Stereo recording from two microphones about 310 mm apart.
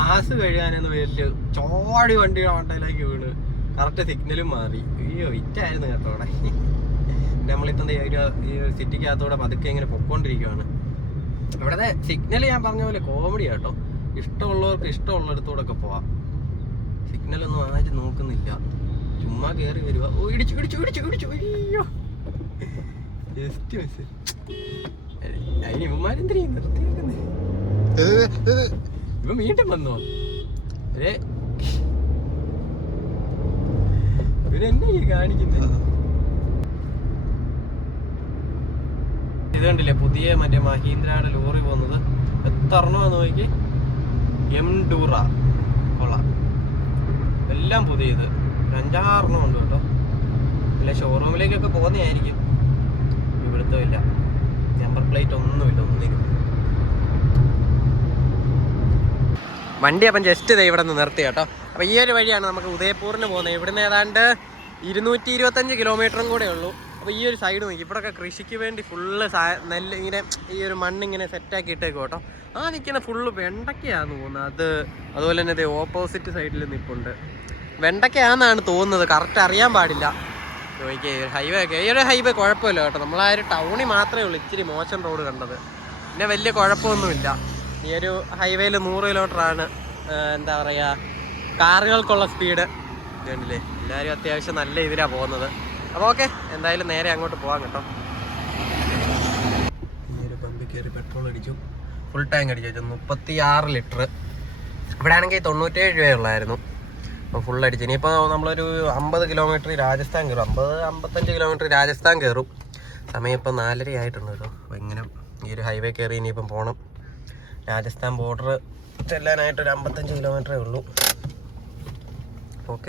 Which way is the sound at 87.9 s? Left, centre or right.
Centre.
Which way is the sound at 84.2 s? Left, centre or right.
Centre.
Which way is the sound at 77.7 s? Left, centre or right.
Centre.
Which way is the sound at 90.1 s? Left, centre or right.
Centre.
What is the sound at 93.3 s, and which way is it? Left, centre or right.
Speech, centre.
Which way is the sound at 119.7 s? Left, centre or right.
Centre.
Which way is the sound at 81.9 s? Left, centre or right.
Centre.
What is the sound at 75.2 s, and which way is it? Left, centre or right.
Speech, centre.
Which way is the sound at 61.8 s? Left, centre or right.
Centre.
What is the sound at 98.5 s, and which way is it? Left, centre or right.
Vehicle, right.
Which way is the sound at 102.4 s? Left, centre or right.
Centre.